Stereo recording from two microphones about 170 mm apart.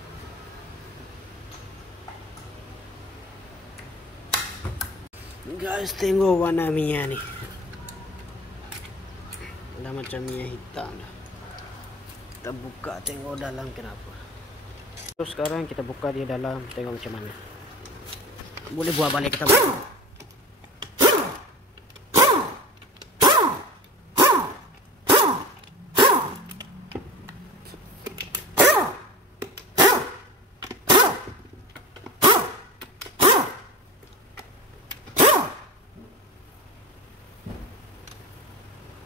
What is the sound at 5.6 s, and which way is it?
A man's voice, 5° right (ahead or behind).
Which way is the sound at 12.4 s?
15° left (ahead or behind).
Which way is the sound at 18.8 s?
Centre (ahead or behind).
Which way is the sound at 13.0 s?
Centre (ahead or behind).